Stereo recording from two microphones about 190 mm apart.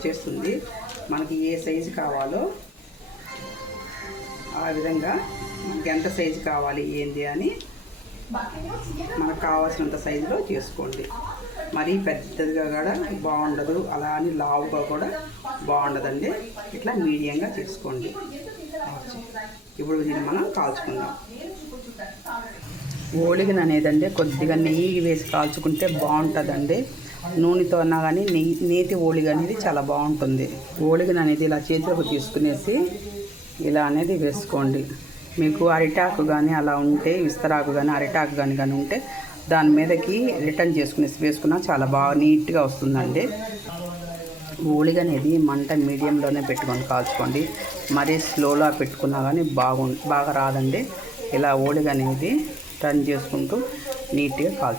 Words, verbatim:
చేస్తుంది. మనకి ఏ సైజు కావాలో ఆ విధంగా మనకి ఎంత సైజు కావాలి ఏంది అని మనకు కావాల్సినంత సైజులో చేసుకోండి. మరీ పెద్దదిగా కూడా బాగుండదు, అలా అని లావుగా కూడా బాగుండదండి. ఇట్లా మీడియంగా చేసుకోండి. ఇప్పుడు దీన్ని మనం కాల్చుకుందాం. ఓలిగన అనేదండి కొద్దిగా నెయ్యి వేసి కాల్చుకుంటే బాగుంటుందండి. నూనెతో అన్నా కానీ నెయ్యి నేతి ఓలిగ అనేది చాలా బాగుంటుంది. ఓలిగన అనేది ఇలా చేతిలోకి తీసుకునేసి ఇలా అనేది వేసుకోండి. మీకు అరిటాకు కానీ అలా ఉంటే, విస్తరాకు కానీ అరిటాకు కానీ కానీ ఉంటే దాని మీదకి రిటర్న్ చేసుకునేసి వేసుకున్నా చాలా బాగా నీట్గా వస్తుందండి. ఓలిగ అనేది మంట మీడియంలోనే పెట్టుకొని కాల్చుకోండి. మరీ స్లోలో పెట్టుకున్నా కానీ బాగు బాగా రాదండి. ఇలా ఓలిగ అనేది టర్న్ చేసుకుంటూ నీట్గా కాల్చుకోండి.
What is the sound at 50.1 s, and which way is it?
Speech, 10° right (ahead or behind).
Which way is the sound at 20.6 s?
55° left (ahead or behind).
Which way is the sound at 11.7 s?
55° left (ahead or behind).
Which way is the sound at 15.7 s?
55° left (ahead or behind).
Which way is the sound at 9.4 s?
55° left (ahead or behind).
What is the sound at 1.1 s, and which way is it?
Speech, 60° left (ahead or behind).